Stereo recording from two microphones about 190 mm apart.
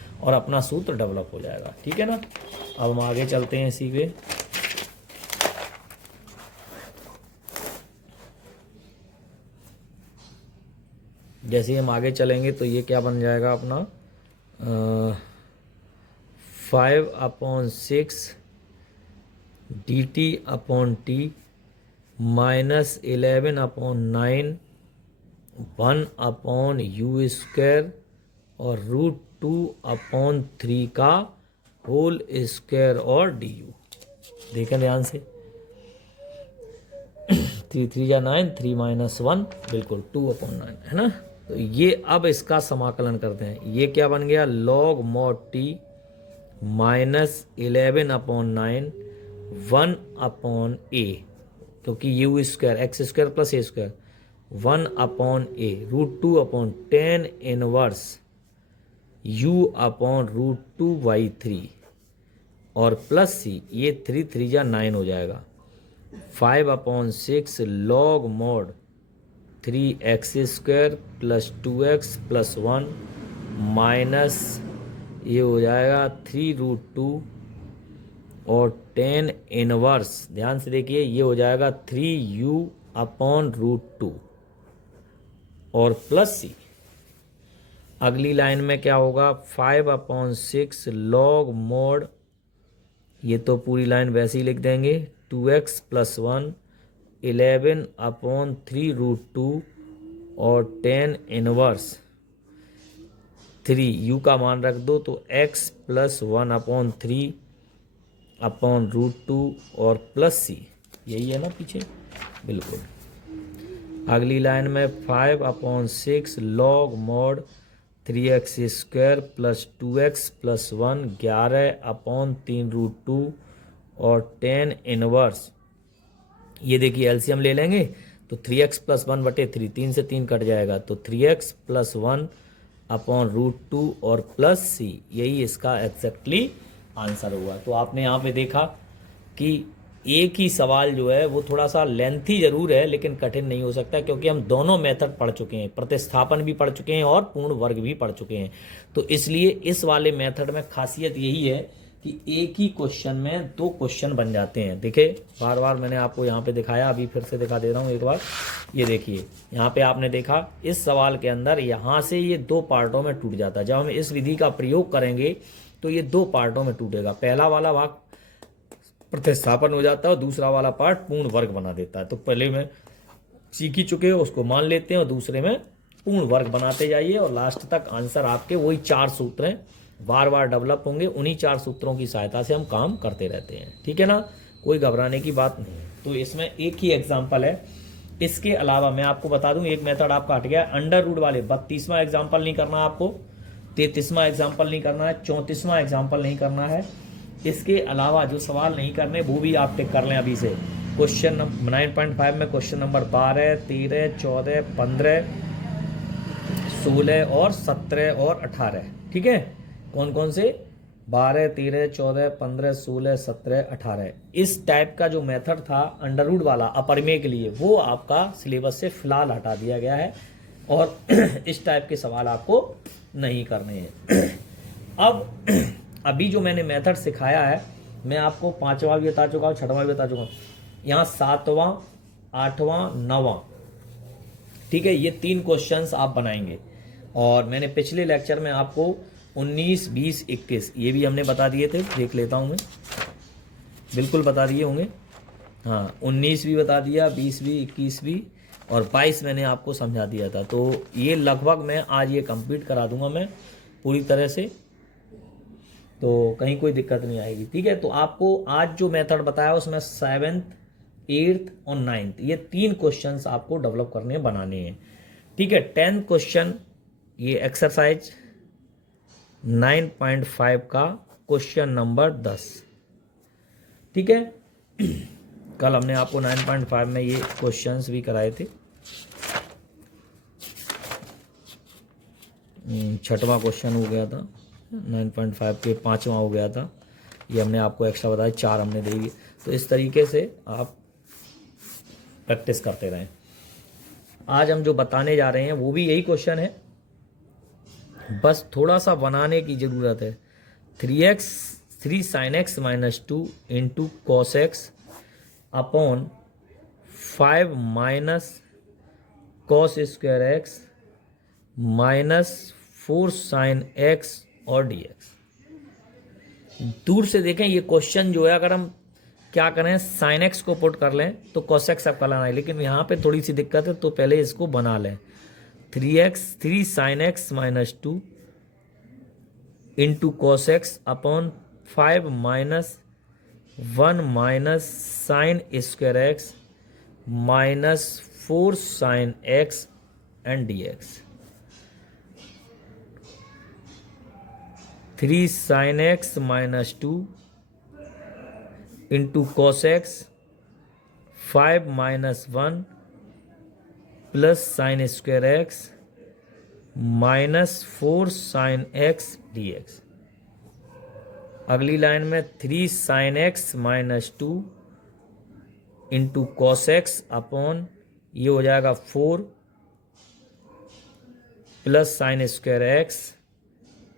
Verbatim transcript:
और अपना सूत्र डेवलप हो जाएगा। ठीक है ना। अब हम आगे चलते हैं इसी पे। जैसे हम आगे चलेंगे तो ये क्या बन जाएगा अपना five upon six D T upon T minus eleven upon nine one upon you square और रूट टू अपॉन थ्री का होल स्क्वायर और डी यू। देखें ध्यान से, थ्री थ्री या नाइन, थ्री माइनस वन बिल्कुल टू अपॉन नाइन है ना। तो ये अब इसका समाकलन करते हैं। ये क्या बन गया log mod T minus eleven upon nine one upon ए, क्योंकि you square x square plus A square one upon A root two upon tan inverse you upon root two by three और प्लस सी, ये three three या nine हो जाएगा। Five upon six log mod three x square plus two x plus one minus ये हो जाएगा three root two और tan inverse, ध्यान से देखिए ये हो जाएगा three you upon root two और प्लस सी। अगली लाइन में क्या होगा five upon six log mode, ये तो पूरी लाइन वैसे ही लिख देंगे to x plus one eleven upon three root two और टेन इनवर्स थ्री, यू का मान रख दो तो x plus one upon three upon root two और प्लस सी, यही है ना पीछे बिल्कुल। अगली लाइन में five upon six log mod three x square plus two x plus one ग्यारह अपॉन तीन रूट टू और टेन इनवर्स, ये देखिए एलसीएम ले लेंगे तो थ्री एक्स प्लस वन बटे थ्री, तीन से तीन कट जाएगा तो three x plus one upon root two और प्लस सी, यही इसका एग्जैक्टली आंसर हुआ। तो आपने यहाँ पे देखा कि एक ही सवाल जो है वो थोड़ा सा लेंथी जरूर है लेकिन कठिन नहीं हो सकता, क्योंकि हम दोनों मेथड पढ़ चुके हैं, प्रतिस्थापन भी पढ़ चुके हैं और पूर्ण वर्ग भी पढ़ चुके हैं। तो इसलिए इस वाले मेथड में खासियत यही है कि एक ही क्वेश्चन में दो क्वेश्चन बन जाते हैं। देखिए बार बार मैंने आपको यहाँ पे दिखाया, अभी फिर से दिखा दे रहा हूँ एक बार। ये देखिए यहाँ पे आपने देखा इस सवाल के अंदर यहाँ से ये दो पार्टों में टूट जाता है। जब हम इस विधि का प्रयोग करेंगे तो ये दो पार्टों में टूटेगा, पहला वाला भाग प्रतिस्थापन हो जाता है और दूसरा वाला पार्ट पूर्ण वर्ग बना देता है। तो पहले में सीख ही चुके हो उसको मान लेते हैं और दूसरे में पूर्ण वर्ग बनाते जाइए और लास्ट तक आंसर आपके वही चार सूत्र हैं, बार बार डेवलप होंगे, उन्हीं चार सूत्रों की सहायता से हम काम करते रहते हैं। ठीक है ना, कोई घबराने की बात नहीं है। तो इसमें एक ही एग्जाम्पल है, इसके अलावा मैं आपको बता दूं एक मेथड आपका हट गया, अंडर रूट वाले। बत्तीसवां एग्जाम्पल नहीं करना आपको, तैतीसवां एग्जाम्पल नहीं करना है, चौंतीसवां एग्जाम्पल नहीं करना है। इसके अलावा जो सवाल नहीं करने वो भी आप टिक कर लें अभी से। Question number nine point five में क्वेश्चन नंबर बारह, तेरह, चौदह, पंद्रह, सोलह और सत्रह और अठारह। ठीक है, कौन कौन से? बारह, तेरह, चौदह, पंद्रह, सोलह, सत्रह, अठारह। इस टाइप का जो मेथड था अंडर रूट वाला अपरमेय के लिए, वो आपका सिलेबस से फिलहाल हटा दिया गया है और इस टाइप के सवाल आपको नहीं करने हैं। अब अभी जो मैंने मेथड सिखाया है, मैं आपको पांचवा भी बता चुका हूँ, छठवां भी बता चुका हूँ। यहाँ सातवां, आठवां, नौवां, ठीक है, ये तीन क्वेश्चंस आप बनाएंगे। और मैंने पिछले लेक्चर में आपको उन्नीस, बीस, इक्कीस ये भी हमने बता दिए थे। देख लेता हूँ मैं, बिल्कुल बता दिए होंगे। हाँ, उन्नीस भी बता दिया, बीस भी, इक्कीस भी और बाईस मैंने आपको समझा दिया था। तो ये लगभग मैं आज ये कंप्लीट करा दूंगा मैं पूरी तरह से, तो कहीं कोई दिक्कत नहीं आएगी। ठीक है, तो आपको आज जो मेथड बताया उसमें सेवेंथ, एट्थ और नाइन्थ ये तीन क्वेश्चंस आपको डेवलप करने बनाने हैं। ठीक है, टेंथ क्वेश्चन ये एक्सरसाइज नाइन पॉइंट फाइव का क्वेश्चन नंबर दस। ठीक है, कल हमने आपको नाइन पॉइंट फाइव में ये क्वेश्चंस भी कराए थे। छठवां क्वेश्चन हो गया था, नाइन पॉइंट फाइव के पांचवा हो गया था, ये हमने आपको एक्स्ट्रा बताया, चार हमने दे दिए। तो इस तरीके से आप प्रैक्टिस करते रहें। आज हम जो बताने जा रहे हैं वो भी यही क्वेश्चन है, बस थोड़ा सा बनाने की जरूरत है। Three x three sine x minus two into cos x upon five minus cos square x minus four sine x और डी एक्स। दूर से देखें ये क्वेश्चन जो है, अगर हम क्या करें साइन एक्स को पुट कर लें तो कॉस एक्स आपका लाना है, लेकिन यहाँ पे थोड़ी सी दिक्कत है, तो पहले इसको बना लें। Three x three sine x minus two into cos x upon five minus one minus sine square x minus four sine x and D x. Three sine x minus two into cos x five minus one plus sine square x minus four sine x D x. अगली line में three sine x minus two into cos x upon ये हो जाएगा four plus sine square x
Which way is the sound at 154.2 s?
50° left (ahead or behind).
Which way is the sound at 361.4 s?
50° left (ahead or behind).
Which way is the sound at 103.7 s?
55° left (ahead or behind).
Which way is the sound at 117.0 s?
55° left (ahead or behind).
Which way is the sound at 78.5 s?
55° left (ahead or behind).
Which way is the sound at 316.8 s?
50° left (ahead or behind).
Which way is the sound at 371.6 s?
55° left (ahead or behind).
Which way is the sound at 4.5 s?
45° left (ahead or behind).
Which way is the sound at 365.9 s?
55° left (ahead or behind).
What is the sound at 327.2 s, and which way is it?
Speech, 65° left (ahead or behind).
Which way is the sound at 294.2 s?
55° left (ahead or behind).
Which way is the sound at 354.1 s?
60° left (ahead or behind).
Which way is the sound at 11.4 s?
40° left (ahead or behind).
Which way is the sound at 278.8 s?
25° left (ahead or behind).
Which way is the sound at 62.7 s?
55° left (ahead or behind).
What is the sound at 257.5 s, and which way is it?
Speech, 55° left (ahead or behind).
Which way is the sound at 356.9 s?
65° left (ahead or behind).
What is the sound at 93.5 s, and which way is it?
Speech, 60° left (ahead or behind).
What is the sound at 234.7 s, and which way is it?
Speech, 40° left (ahead or behind).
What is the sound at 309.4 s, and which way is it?
Speech, 60° left (ahead or behind).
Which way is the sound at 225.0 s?
40° left (ahead or behind).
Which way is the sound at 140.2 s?
40° left (ahead or behind).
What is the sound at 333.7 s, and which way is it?
Speech, 65° left (ahead or behind).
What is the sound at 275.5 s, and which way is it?
Speech, 50° left (ahead or behind).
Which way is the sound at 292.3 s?
45° left (ahead or behind).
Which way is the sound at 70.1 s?
50° left (ahead or behind).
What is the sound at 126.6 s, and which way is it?
Speech, 50° left (ahead or behind).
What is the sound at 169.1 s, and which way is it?
A man's voice, 50° left (ahead or behind).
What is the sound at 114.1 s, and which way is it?
Speech, 50° left (ahead or behind).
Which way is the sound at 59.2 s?
50° left (ahead or behind).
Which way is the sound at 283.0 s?
50° left (ahead or behind).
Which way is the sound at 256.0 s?
55° left (ahead or behind).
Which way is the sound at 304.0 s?
55° left (ahead or behind).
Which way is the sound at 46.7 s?
60° left (ahead or behind).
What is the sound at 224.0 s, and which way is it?
Cough, 45° left (ahead or behind).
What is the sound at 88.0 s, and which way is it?
Speech, 45° left (ahead or behind).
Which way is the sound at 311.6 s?
60° left (ahead or behind).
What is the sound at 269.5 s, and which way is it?
Speech, 60° left (ahead or behind).